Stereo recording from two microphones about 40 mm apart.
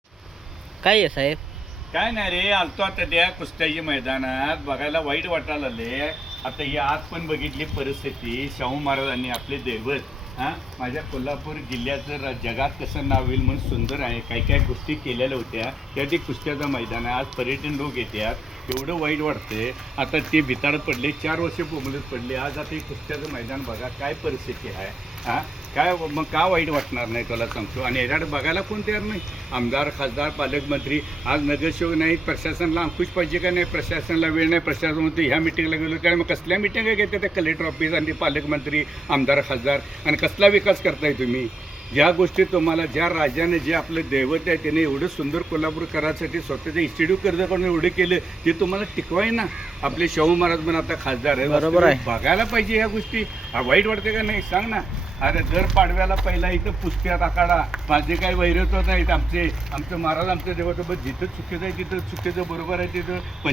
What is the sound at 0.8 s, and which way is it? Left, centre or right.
Speech, right.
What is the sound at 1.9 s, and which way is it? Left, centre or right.
Speech, centre.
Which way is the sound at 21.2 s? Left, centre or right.
Centre.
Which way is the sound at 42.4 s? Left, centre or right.
Centre.